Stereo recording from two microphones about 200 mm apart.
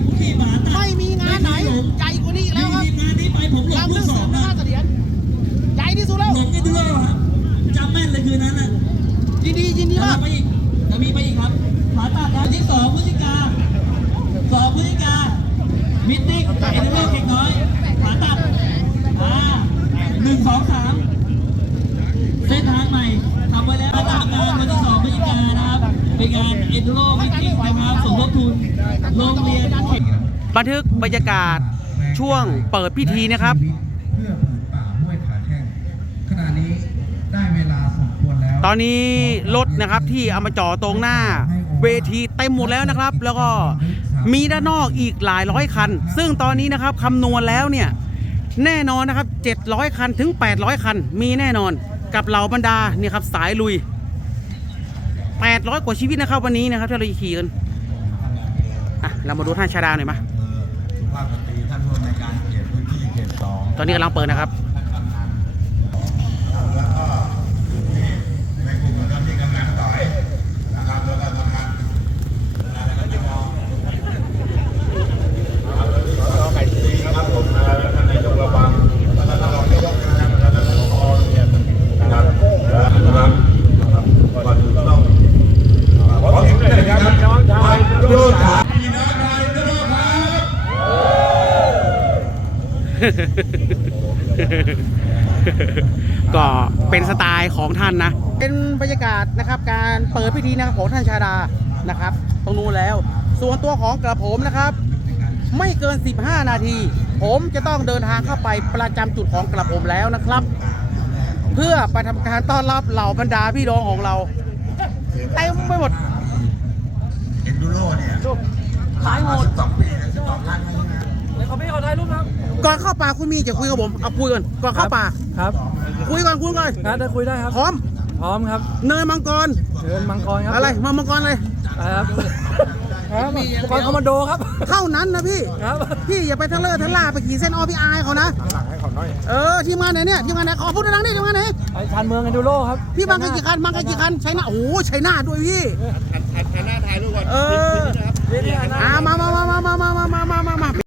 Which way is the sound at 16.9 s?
40° left (ahead or behind).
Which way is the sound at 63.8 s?
5° right (ahead or behind).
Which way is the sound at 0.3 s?
70° right (ahead or behind).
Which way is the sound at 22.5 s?
55° left (ahead or behind).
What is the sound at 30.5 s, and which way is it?
Speech, 5° right (ahead or behind).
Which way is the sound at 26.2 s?
30° left (ahead or behind).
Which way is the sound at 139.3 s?
15° right (ahead or behind).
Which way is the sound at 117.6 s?
60° right (ahead or behind).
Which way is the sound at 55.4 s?
5° right (ahead or behind).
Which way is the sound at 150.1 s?
5° right (ahead or behind).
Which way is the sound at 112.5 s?
15° right (ahead or behind).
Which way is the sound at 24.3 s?
30° left (ahead or behind).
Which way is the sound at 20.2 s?
35° left (ahead or behind).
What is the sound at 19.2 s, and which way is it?
Vehicle, 35° left (ahead or behind).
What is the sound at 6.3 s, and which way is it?
Vehicle, 75° right (ahead or behind).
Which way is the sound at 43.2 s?
5° right (ahead or behind).